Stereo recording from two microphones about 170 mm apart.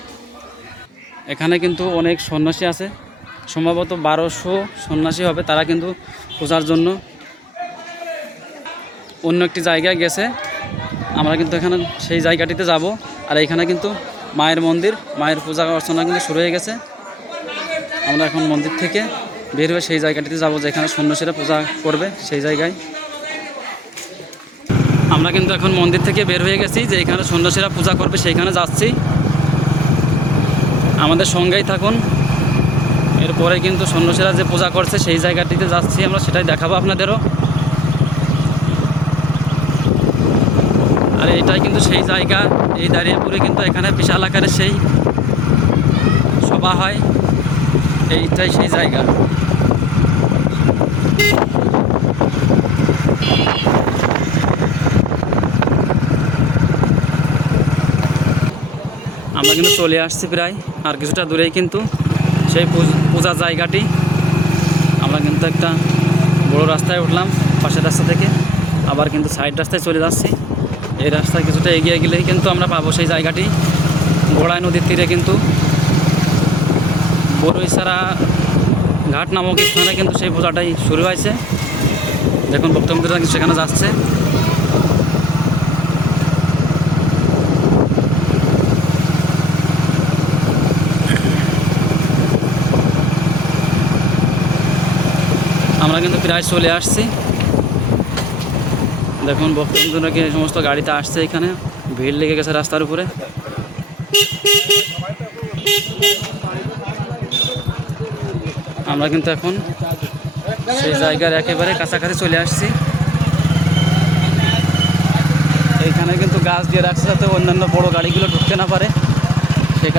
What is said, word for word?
এখানে কিন্তু অনেক সন্ন্যাসী আছে, সম্ভবত বারোশো সন্ন্যাসী হবে। তারা কিন্তু পূজার জন্য অন্য একটি জায়গায় গেছে। আমরা কিন্তু এখানে সেই জায়গাটিতে যাব। আর এখানে কিন্তু মায়ের মন্দির, মায়ের পূজা অর্চনা কিন্তু শুরু হয়ে গেছে। আমরা এখন মন্দির থেকে বের হয়ে সেই জায়গাটিতে যাব যেখানে সন্ন্যাসীরা পূজা করবে, সেই জায়গায়। আমরা কিন্তু এখন মন্দির থেকে বের হয়ে গেছি, যে এখানে সন্ন্যাসীরা পূজা করবে সেইখানে যাচ্ছি। আমাদের সঙ্গেই থাকুন। এরপরে কিন্তু সন্ন্যাসীরা যে পূজা করছে সেই জায়গাটিতে যাচ্ছি আমরা, সেটাই দেখাবো আপনাদেরও। আর এটাই কিন্তু সেই জায়গা, এই দাঁড়িয়াপুরে কিন্তু এখানে বিশাল আকারে সেই সভা হয়, এইটাই সেই জায়গা। আমরা কিন্তু চলে আসছি প্রায়, আর কিছুটা দূরেই কিন্তু সেই পূজা জায়গাটি। আমরা কিন্তু একটা বড় রাস্তায় উঠলাম পাশের রাস্তা থেকে, আবার কিন্তু সাইড রাস্তায় চলে যাচ্ছি। এই রাস্তায় কিছুটা এগিয়ে গেলেই কিন্তু আমরা পাবো সেই জায়গাটি। গোড়াই নদীর তীরে কিন্তু বড়ইছড়া ঘাট নামক স্থানে কিন্তু সেই পূজাটাই শুরু হয়েছে। দেখুন ভক্তবৃন্দরা কিন্তু সেখানে যাচ্ছে। আমরা কিন্তু প্রায় চলে আসছি। দেখুন ভক্তবৃন্দরা কি সমস্ত গাড়িতে আসছে, এখানে ভিড় লেগে গেছে রাস্তার উপরে। আমরা কিন্তু এখন সেই জায়গার একেবারে কাছাকাছি চলে আসছি। এইখানে কিন্তু গাছ দিয়ে রাখছে যাতে অন্যান্য বড় গাড়িগুলো ঢুকতে না পারে, সেখানে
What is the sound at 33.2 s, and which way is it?
Speech, centre (ahead or behind).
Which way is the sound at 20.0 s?
Centre (ahead or behind).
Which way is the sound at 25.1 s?
10° right (ahead or behind).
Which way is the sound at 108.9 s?
15° left (ahead or behind).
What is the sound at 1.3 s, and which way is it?
A man's voice, centre (ahead or behind).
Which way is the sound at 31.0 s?
Centre (ahead or behind).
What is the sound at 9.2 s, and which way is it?
A man's voice, centre (ahead or behind).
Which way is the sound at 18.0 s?
Centre (ahead or behind).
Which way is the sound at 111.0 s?
10° left (ahead or behind).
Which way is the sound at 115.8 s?
20° right (ahead or behind).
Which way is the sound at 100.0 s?
5° right (ahead or behind).